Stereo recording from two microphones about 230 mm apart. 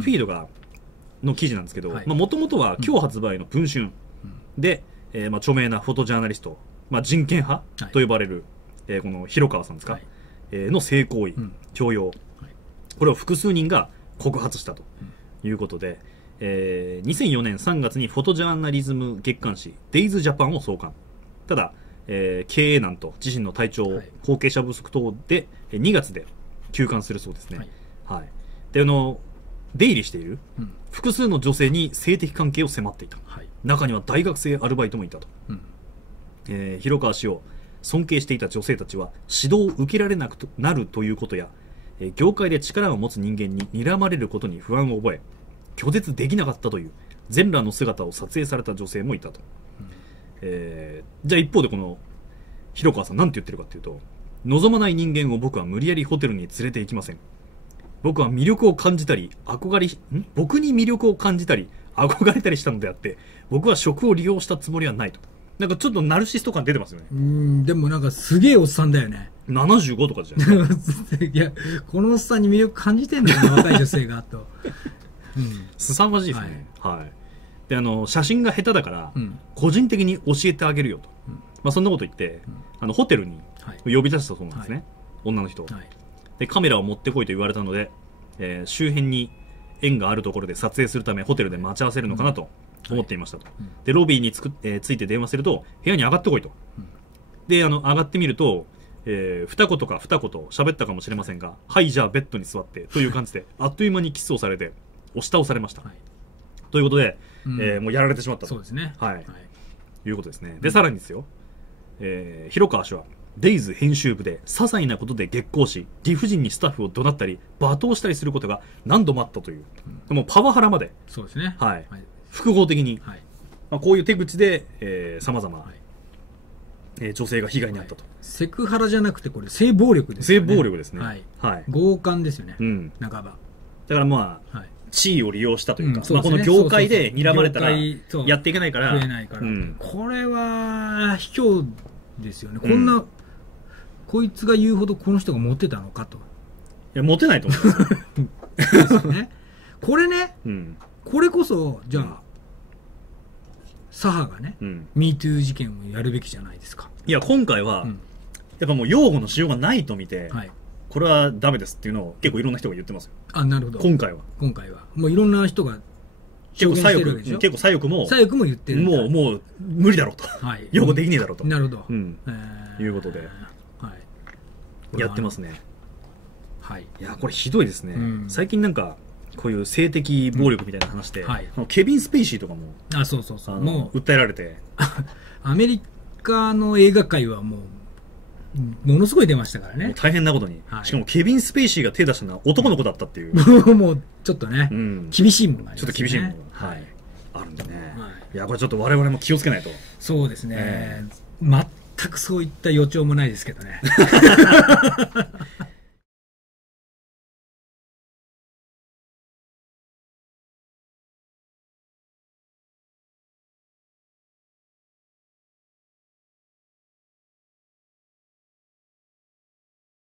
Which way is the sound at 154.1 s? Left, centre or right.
Left.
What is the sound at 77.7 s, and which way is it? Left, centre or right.
Speech, right.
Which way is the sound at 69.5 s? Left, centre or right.
Right.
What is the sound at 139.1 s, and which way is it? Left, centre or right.
Speech, left.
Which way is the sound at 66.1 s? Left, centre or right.
Right.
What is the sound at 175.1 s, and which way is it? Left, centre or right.
Speech, right.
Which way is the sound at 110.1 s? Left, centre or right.
Right.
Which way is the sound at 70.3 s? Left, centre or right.
Left.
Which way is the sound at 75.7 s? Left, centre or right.
Right.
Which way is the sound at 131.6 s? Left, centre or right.
Left.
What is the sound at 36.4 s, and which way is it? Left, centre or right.
Speech, right.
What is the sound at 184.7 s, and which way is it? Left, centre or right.
Speech, left.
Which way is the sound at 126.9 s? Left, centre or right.
Right.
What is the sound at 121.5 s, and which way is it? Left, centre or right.
A man's voice, right.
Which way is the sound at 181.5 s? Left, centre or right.
Right.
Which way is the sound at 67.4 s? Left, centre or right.
Left.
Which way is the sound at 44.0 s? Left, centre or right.
Right.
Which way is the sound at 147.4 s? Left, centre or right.
Left.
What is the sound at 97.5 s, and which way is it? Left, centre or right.
Speech, right.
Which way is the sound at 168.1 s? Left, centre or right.
Left.